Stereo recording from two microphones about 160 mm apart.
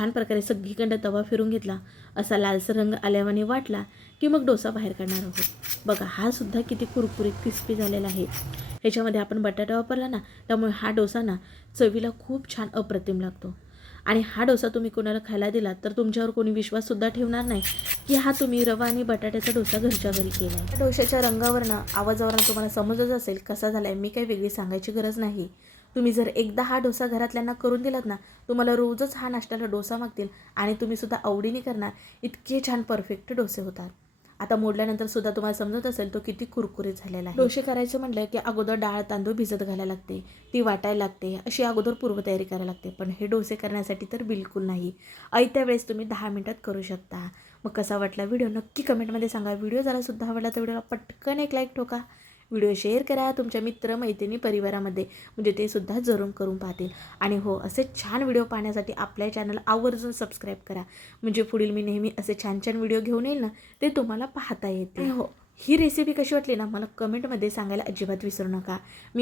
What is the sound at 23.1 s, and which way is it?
A woman's voice, 20° left (ahead or behind).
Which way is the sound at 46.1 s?
15° left (ahead or behind).